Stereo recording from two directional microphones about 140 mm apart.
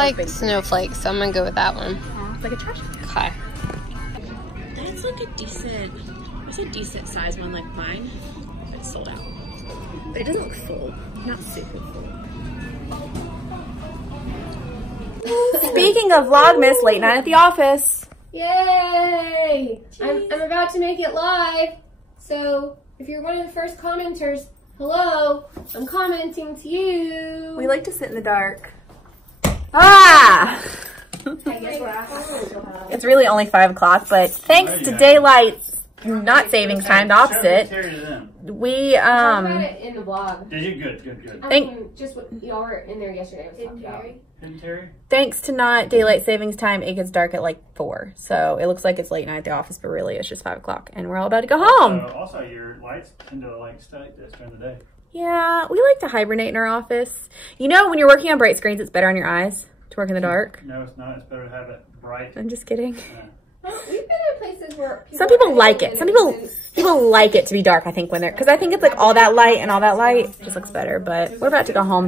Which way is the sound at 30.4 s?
10° right (ahead or behind).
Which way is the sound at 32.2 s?
20° right (ahead or behind).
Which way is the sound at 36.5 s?
5° right (ahead or behind).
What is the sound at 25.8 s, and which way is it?
A child's voice, 30° left (ahead or behind).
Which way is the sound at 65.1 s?
10° right (ahead or behind).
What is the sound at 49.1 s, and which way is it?
Speech, 55° right (ahead or behind).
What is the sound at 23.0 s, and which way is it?
A woman's voice, 60° left (ahead or behind).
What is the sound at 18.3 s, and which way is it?
Child singing, 25° left (ahead or behind).